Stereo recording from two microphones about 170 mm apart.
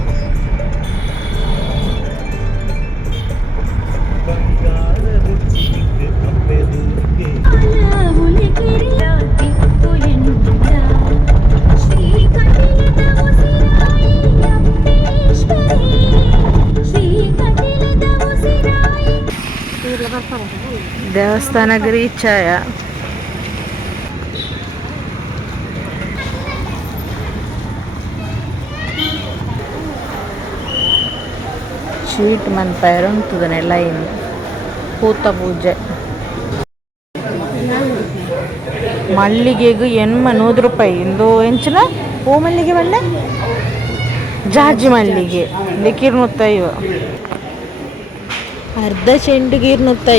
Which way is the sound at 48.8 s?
40° left (ahead or behind).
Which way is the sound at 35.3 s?
10° left (ahead or behind).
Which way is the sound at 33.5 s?
10° left (ahead or behind).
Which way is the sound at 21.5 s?
5° right (ahead or behind).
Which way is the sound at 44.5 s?
5° right (ahead or behind).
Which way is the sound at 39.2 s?
5° right (ahead or behind).